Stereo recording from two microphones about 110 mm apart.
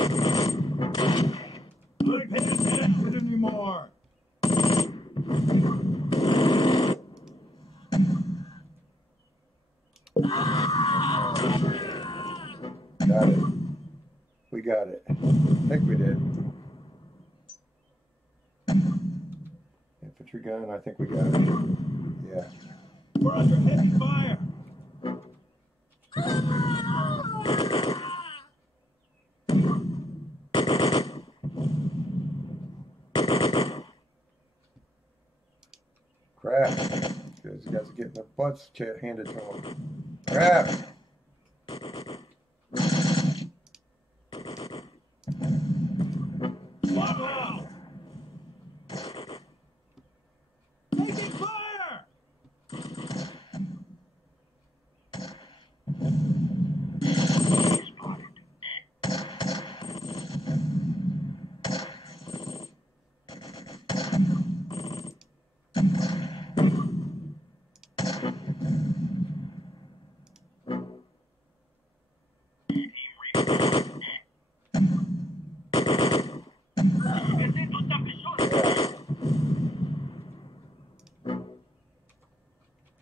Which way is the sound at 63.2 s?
35° left (ahead or behind).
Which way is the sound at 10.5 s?
30° left (ahead or behind).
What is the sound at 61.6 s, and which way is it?
Music, 30° left (ahead or behind).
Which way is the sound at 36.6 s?
35° left (ahead or behind).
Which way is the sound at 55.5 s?
50° left (ahead or behind).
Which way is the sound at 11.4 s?
30° left (ahead or behind).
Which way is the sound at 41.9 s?
65° left (ahead or behind).